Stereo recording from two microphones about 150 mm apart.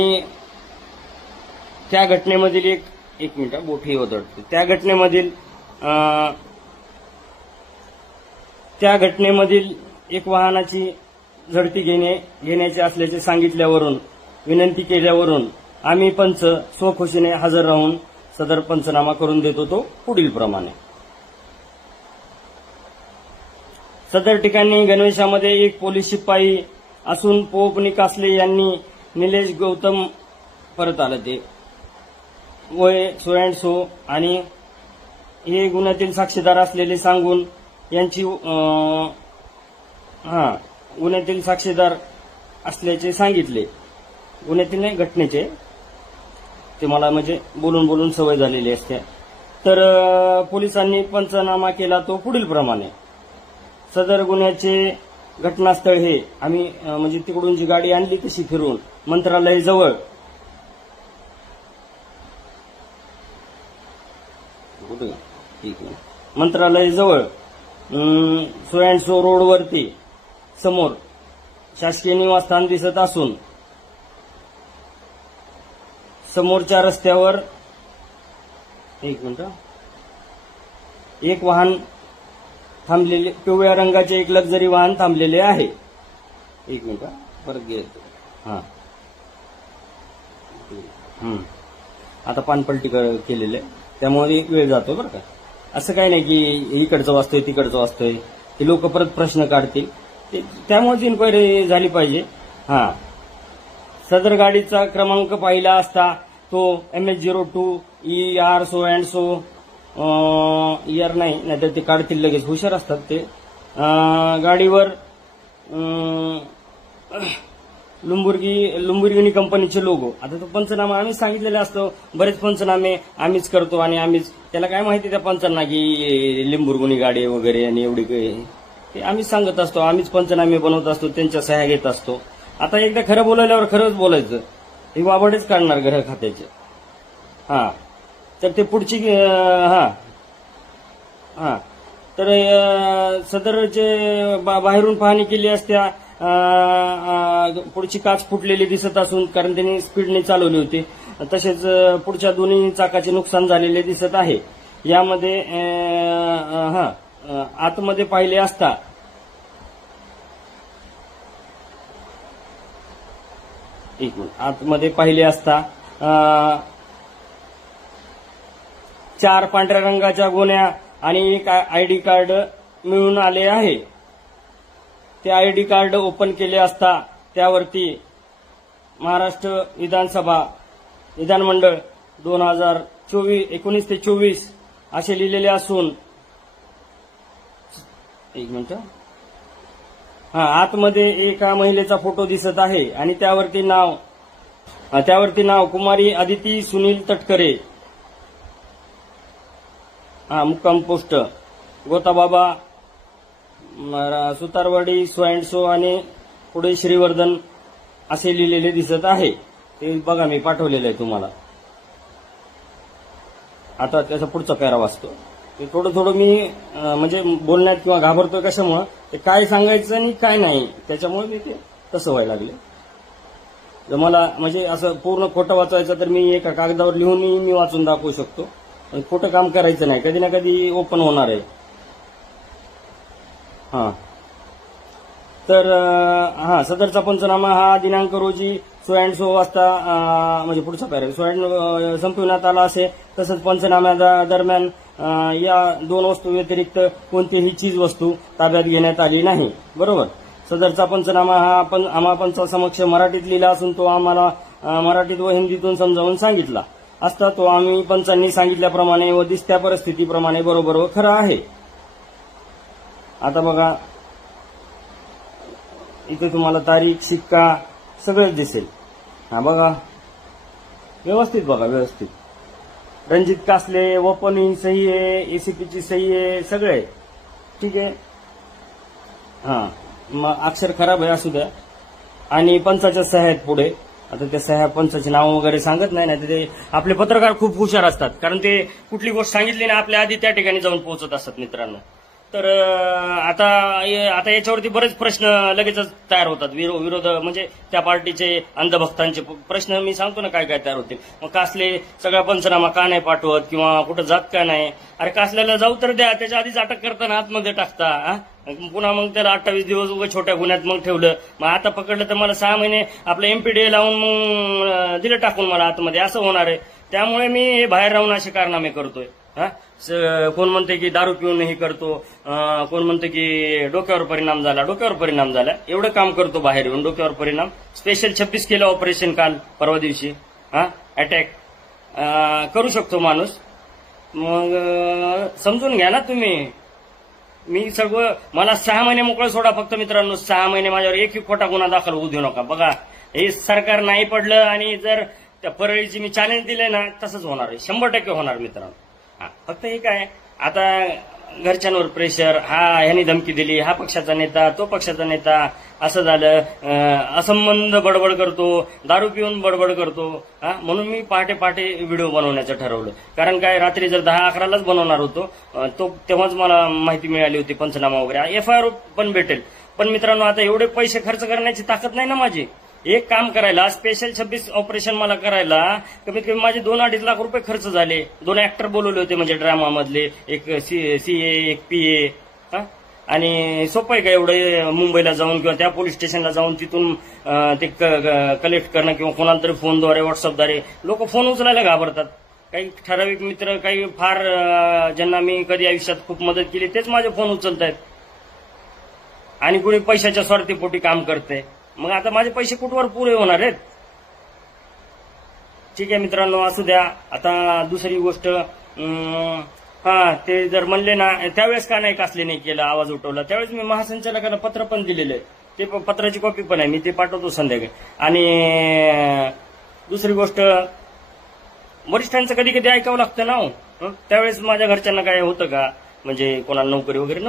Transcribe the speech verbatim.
त्या घटनेमधील एक एक मिनिट बोठी ओदडते त्या घटनेमधील त्या घटनेमधील एक वाहनाची झडती घेणे घेण्याचे असल्याचे सांगितल्यावरून विनंती केल्यावरून आम्ही पंच स्वखुशीने हजर राहून सदर पंचनामा करून देतो तो पुढील प्रमाणे. सदर ठिकाणी गणवेशामध्ये एक पोलीस शिपाई असून पोपनी कासले यांनी निलेश गौतम परत आलं ते वय सो अँड सो आणि हे गुन्ह्यातील साक्षीदार असलेले सांगून यांची हा गुन्ह्यातील साक्षीदार असल्याचे सांगितले. गुन्ह्यातील घटनेचे ते मला म्हणजे बोलून बोलून सवय झालेली असते. तर पोलिसांनी पंचनामा केला तो पुढील प्रमाणे. सदर गुन्ह्याचे घटनास्थळ हे आम्ही म्हणजे तिकडून जी गाडी आणली तशी फिरून मंत्रालय जवळ मंत्रालय जवळ सो अँड सो रोडवरती समोर शासकीय निवासस्थान दिसत असून समोरच्या रस्त्यावर एक मिनिट एक वाहन थांबलेले पिवळ्या रंगाचे एक लक्झरी वाहन थांबलेले आहे. एक मिनिट परत घेतो हा हम्म आता पानपलटी केलेले त्यामुळे एक वेळ जातो बरं का. असं काही नाही की इकडचं वाचतोय तिकडचं वाचतोय ते लोक परत प्रश्न काढतील त्यामुळेच इन्क्वायरी झाली पाहिजे. हा सदर गाडीचा क्रमांक पाहिला असता तो M H zero to E are so and so E R नाही नाहीतर ते काढतील लगेच हुशार असतात ते. गाडीवर लुंबुर्गी लुंबुर्गिनी कंपनीचे लोगो. आता तो पंचनामा आम्हीच सांगितलेला असतो. बरेच पंचनामे आम्हीच करतो आणि आम्हीच त्याला काय माहिती त्या पंचांना की लिंबुर्गिनी गाडी वगैरे आणि एवढी ते आम्हीच सांगत असतो. आम्हीच पंचनामे बनवत असतो त्यांच्या सह्या घेत असतो. आता एकदा खरं बोलायल्यावर खरंच बोलायचं हे वाबडेच काढणार ग्रह खात्याचे. हा तर ते पुढची हा हा तर सदरचे बाहेरून पाहणी केली असत्या पुढची काच फुटलेली दिसत असून कारण त्यांनी स्पीडने चालवली होती. तसेच पुढच्या दोन्ही चाकाचे नुकसान झालेले दिसत आहे. यामध्ये हा आतमध्ये पाहिले असता एक मिनिट आतमध्ये पाहिले असता चार पांढऱ्या रंगाच्या गोण्या आणि एक आयडी कार्ड मिळून आले आहे. ते आयडी कार्ड ओपन केले असता त्यावरती महाराष्ट्र विधानसभा विधानमंडळ दोन हजार चोवीस एकोणीस ते चोवीस असे लिहिलेले असून एक मिनिट हा आतमध्ये एका महिलेचा फोटो दिसत आहे आणि त्यावरती नाव त्यावरती नाव कुमारी आदिती सुनील तटकरे हा मुक्काम post गोताबाबा Sutarwadi so and so आणि पुढे श्रीवर्धन असे लिहिलेले दिसत आहे. ते बघा मी पाठवलेलं आहे तुम्हाला. आता त्याचा पुढचा पॅरा वाचतो. ते थोडं थोडं मी म्हणजे बोलण्यात किंवा घाबरतोय कशामुळं ते काय सांगायचं आणि काय नाही त्याच्यामुळे मी ते तसं व्हायला लागले. जर मला म्हणजे असं पूर्ण खोटं वाचायचं तर मी एका कागदावर लिहून मी वाचून दाखवू शकतो, पण खोटं काम करायचं नाही, कधी ना कधी ओपन होणार आहे. हा तर हा सदरचा पंचनामा हा दिनांक रोजी सोळा अँड सो वाजता म्हणजे पुढचा पॅरेग्राफ सोळा संपविण्यात आला असे. तसंच पंचनाम्या दरम्यान या दोन वस्तू व्यतिरिक्त कोणतीही चीज वस्तू ताब्यात घेण्यात आली नाही. बरोबर. सदरचा पंचनामा हा पण आम्हा पंचासमक्ष मराठीत लिहिला असून तो आम्हाला मराठीत व हिंदीतून समजावून सांगितला असता तो आम्ही पंचांनी सांगितल्याप्रमाणे व दिसत्या परिस्थितीप्रमाणे बरोबर व खरा आहे. आता बघा इथे तुम्हाला तारीख शिक्का सगळंच दिसेल. हा बघा व्यवस्थित बघा व्यवस्थित. रणजित कासले ओपनिंग सही आहे, एसीपीची सही आहे, सगळे ठीक आहे. हा मग अक्षर खराब आहे असू द्या. आणि पंचाच्या सह्या आहेत पुढे. आता त्या सह्या पंचाचे नाव वगैरे सांगत नाही ना, ते आपले पत्रकार खूप हुशार असतात, कारण ते कुठली गोष्ट सांगितली ना आपल्या आधी त्या ठिकाणी जाऊन पोहोचत असतात मित्रांनो. तर आता आता याच्यावरती बरेच प्रश्न लगेचच तयार होतात. विरोध म्हणजे त्या पार्टीचे अंधभक्तांचे प्रश्न मी सांगतो ना काय काय तयार होतील. मग कासले सगळा पंचनामा का नाही पाठवत किंवा कुठं जात का नाही. अरे कासल्याला जाऊ तर द्या, त्याच्या आधीच अटक करताना आतमध्ये टाकता. पुन्हा मग त्याला अठ्ठावीस दिवस उगा छोट्या गुन्ह्यात मग ठेवलं. मग आता पकडलं तर मला सहा महिने आपलं एमपीडीए लावून मग दिलं टाकून मला आतमध्ये, असं होणार आहे. त्यामुळे मी हे बाहेर राहून असे कारनामे करतोय. हा कोण म्हणते की दारू पिऊन हे करतो, कोण म्हणते की डोक्यावर परिणाम झाला. डोक्यावर परिणाम झाला एवढं काम करतो बाहेर येऊन, डोक्यावर परिणाम. स्पेशल छब्बीस केलं ऑपरेशन काल परवा दिवशी. हा अटॅक करू शकतो माणूस. मग समजून घ्या ना तुम्ही. मी सगळं मला सहा महिने मोकळं सोडा फक्त मित्रांनो. सहा महिने माझ्यावर एकही खोटा गुन्हा दाखल होऊ देऊ नका. बघा हे सरकार नाही पडलं आणि जर त्या परळीची मी चॅलेंज दिले ना तसंच होणार आहे, शंभर टक्के होणार मित्रांनो. हा फक्त हे काय आता घरच्यांवर प्रेशर, हा ह्यानी धमकी दिली, हा पक्षाचा नेता तो पक्षाचा नेता, असं झालं, असंबंध बडबड करतो, दारू पिऊन बडबड करतो. हा म्हणून मी पहाटे पहाटे व्हिडिओ बनवण्याचं ठरवलं. कारण काय रात्री जर दहा अकरालाच बनवणार होतो तो तेव्हाच मला माहिती मिळाली होती पंचनामा वगैरे, एफ आय आर पण भेटेल. पण मित्रांनो आता एवढे पैसे खर्च करण्याची ताकद नाही ना माझी. एक काम करायला स्पेशल छब्बीस ऑपरेशन मला करायला कमीत कमी माझे दोन अडीच लाख रुपये खर्च झाले. दोन ऍक्टर बोलवले होते म्हणजे ड्रामा मधले, एक सी सी ए एक पी ए. आणि सोपं आहे का एवढं मुंबईला जाऊन किंवा त्या पोलीस स्टेशनला जाऊन तिथून ते कलेक्ट करणं किंवा कोणाला तरी फोनद्वारे व्हॉट्सअपद्वारे. लोक फोन उचलायला घाबरतात. काही ठराविक मित्र, काही फार ज्यांना मी कधी आयुष्यात खूप मदत केली तेच माझे फोन उचलत आहेत. आणि कुणी पैशाच्या स्वार्थीपोटी काम करते. मग आता माझे पैसे कुठवर पुरे होणार आहेत. ठीक आहे मित्रांनो असू द्या. आता दुसरी गोष्ट, हा ते जर म्हणले ना त्यावेळेस का नाही कासले नाही केला, आवाज उठवला, त्यावेळेस मी महासंचालकाला पत्र पण दिलेलं आहे. ते पत्राची कॉपी पण आहे, मी ते पाठवतो संध्याकाळी. आणि दुसरी गोष्ट, वरिष्ठांचं कधी कधी ऐकावं लागतं ना. त्यावेळेस माझ्या घरच्यांना काय होतं का, म्हणजे कोणाला नोकरी वगैरे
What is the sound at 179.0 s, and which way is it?
A man's voice, 10° left (ahead or behind).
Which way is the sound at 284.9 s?
15° left (ahead or behind).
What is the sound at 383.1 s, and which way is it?
Speech, 10° left (ahead or behind).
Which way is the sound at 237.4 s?
15° left (ahead or behind).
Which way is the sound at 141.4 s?
5° left (ahead or behind).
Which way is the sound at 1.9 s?
15° left (ahead or behind).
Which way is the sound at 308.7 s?
5° left (ahead or behind).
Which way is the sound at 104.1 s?
10° left (ahead or behind).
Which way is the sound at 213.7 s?
15° left (ahead or behind).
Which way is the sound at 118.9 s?
10° left (ahead or behind).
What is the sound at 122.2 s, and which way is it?
A man's voice, centre (ahead or behind).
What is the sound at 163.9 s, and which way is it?
Mantra, 10° left (ahead or behind).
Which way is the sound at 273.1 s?
35° left (ahead or behind).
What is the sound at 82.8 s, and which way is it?
A man's voice, 15° left (ahead or behind).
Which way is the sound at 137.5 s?
15° left (ahead or behind).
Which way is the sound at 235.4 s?
20° left (ahead or behind).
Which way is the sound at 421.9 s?
10° left (ahead or behind).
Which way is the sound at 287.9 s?
10° left (ahead or behind).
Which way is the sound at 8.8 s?
10° left (ahead or behind).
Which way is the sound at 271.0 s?
30° left (ahead or behind).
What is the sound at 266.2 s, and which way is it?
Speech, 20° left (ahead or behind).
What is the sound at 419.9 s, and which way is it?
A man's voice, 20° left (ahead or behind).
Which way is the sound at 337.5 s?
10° left (ahead or behind).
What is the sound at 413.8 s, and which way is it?
A man's voice, 30° left (ahead or behind).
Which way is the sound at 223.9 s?
25° left (ahead or behind).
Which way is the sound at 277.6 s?
20° left (ahead or behind).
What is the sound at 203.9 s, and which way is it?
Speech, 15° left (ahead or behind).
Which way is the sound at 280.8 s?
10° left (ahead or behind).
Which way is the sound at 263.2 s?
20° left (ahead or behind).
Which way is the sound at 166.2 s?
10° left (ahead or behind).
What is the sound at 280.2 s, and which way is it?
Speech, 25° left (ahead or behind).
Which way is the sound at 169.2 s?
15° left (ahead or behind).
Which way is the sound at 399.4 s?
5° left (ahead or behind).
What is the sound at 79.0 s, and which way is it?
A man's voice, 20° left (ahead or behind).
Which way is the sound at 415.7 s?
10° left (ahead or behind).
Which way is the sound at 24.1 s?
10° left (ahead or behind).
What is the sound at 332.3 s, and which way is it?
A man's voice, 5° left (ahead or behind).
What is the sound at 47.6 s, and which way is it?
Speech, 15° left (ahead or behind).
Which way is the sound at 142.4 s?
10° left (ahead or behind).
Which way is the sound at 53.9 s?
15° left (ahead or behind).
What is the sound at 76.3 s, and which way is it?
A man's voice, 15° left (ahead or behind).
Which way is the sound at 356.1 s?
5° left (ahead or behind).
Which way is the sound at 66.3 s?
15° left (ahead or behind).